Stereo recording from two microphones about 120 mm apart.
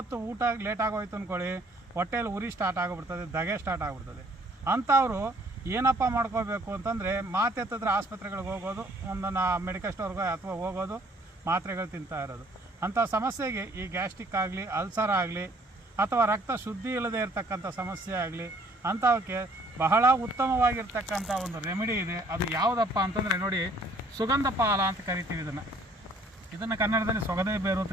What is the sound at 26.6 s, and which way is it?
Speech, 20° right (ahead or behind).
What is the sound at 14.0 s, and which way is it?
Speech, 25° right (ahead or behind).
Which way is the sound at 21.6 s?
20° right (ahead or behind).